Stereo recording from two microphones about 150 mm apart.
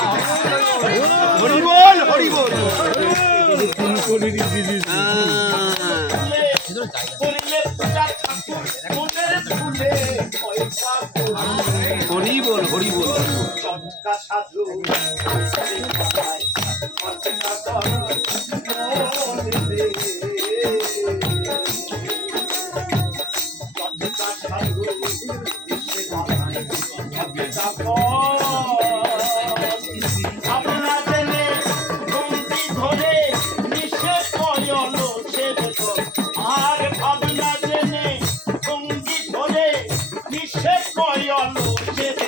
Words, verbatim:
হরি বল হরি বল হরি বল হরি বল সাধু আর ভাবনা জেনে সঙ্গী ধরে নিষেধ কয়লো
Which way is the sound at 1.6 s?
20° right (ahead or behind).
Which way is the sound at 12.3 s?
10° right (ahead or behind).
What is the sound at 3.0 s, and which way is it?
Music, 55° left (ahead or behind).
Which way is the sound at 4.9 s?
20° right (ahead or behind).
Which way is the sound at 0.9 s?
55° left (ahead or behind).